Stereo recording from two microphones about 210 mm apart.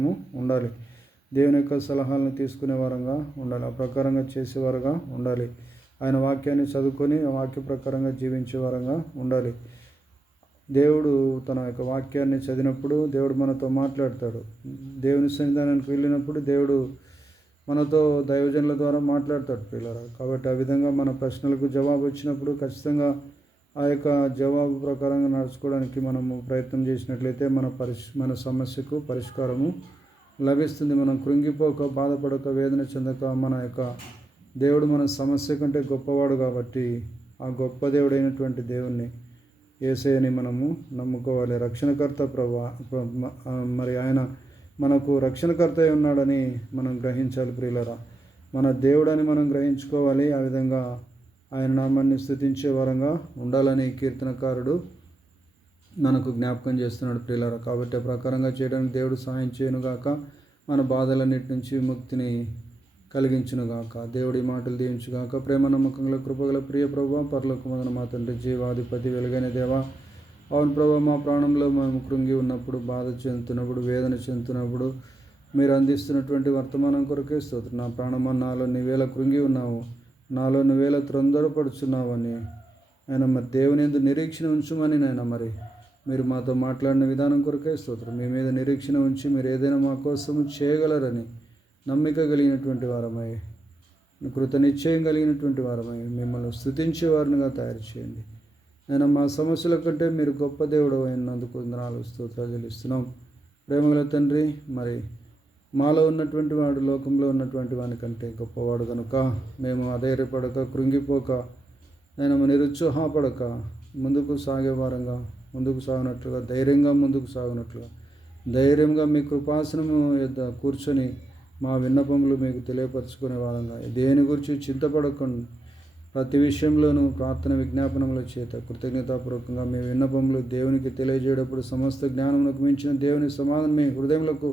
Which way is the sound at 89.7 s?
20° left (ahead or behind).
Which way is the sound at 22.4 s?
10° left (ahead or behind).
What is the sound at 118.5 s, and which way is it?
Speech, 20° left (ahead or behind).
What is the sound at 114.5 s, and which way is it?
Speech, 20° left (ahead or behind).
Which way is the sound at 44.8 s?
15° left (ahead or behind).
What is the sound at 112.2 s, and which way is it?
Speech, 20° left (ahead or behind).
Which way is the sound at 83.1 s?
15° left (ahead or behind).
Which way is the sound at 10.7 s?
10° left (ahead or behind).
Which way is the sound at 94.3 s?
15° left (ahead or behind).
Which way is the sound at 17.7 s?
15° left (ahead or behind).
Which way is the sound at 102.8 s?
20° left (ahead or behind).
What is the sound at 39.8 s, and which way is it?
Speech, 15° left (ahead or behind).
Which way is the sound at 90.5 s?
20° left (ahead or behind).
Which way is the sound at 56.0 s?
20° left (ahead or behind).